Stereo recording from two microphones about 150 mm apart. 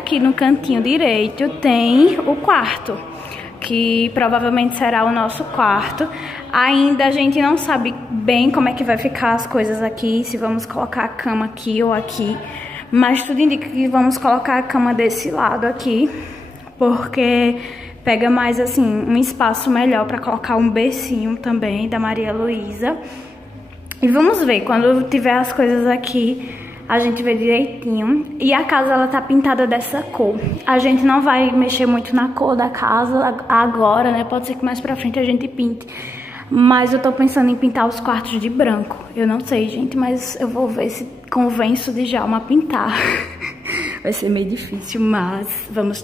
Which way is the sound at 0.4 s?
Centre (ahead or behind).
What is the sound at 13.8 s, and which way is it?
A woman's voice, centre (ahead or behind).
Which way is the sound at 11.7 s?
15° left (ahead or behind).